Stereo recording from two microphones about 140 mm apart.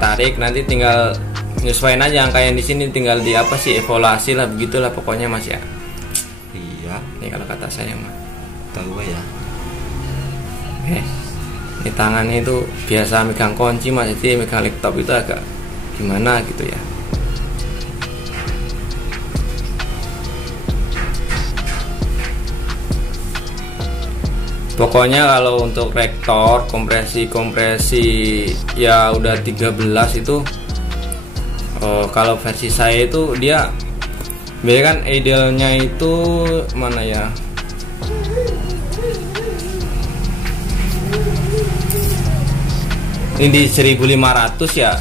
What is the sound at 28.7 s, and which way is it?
Speech, 40° left (ahead or behind).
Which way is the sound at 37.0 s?
45° left (ahead or behind).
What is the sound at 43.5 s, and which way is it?
A man's voice, 60° left (ahead or behind).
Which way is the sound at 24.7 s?
45° left (ahead or behind).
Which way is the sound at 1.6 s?
50° left (ahead or behind).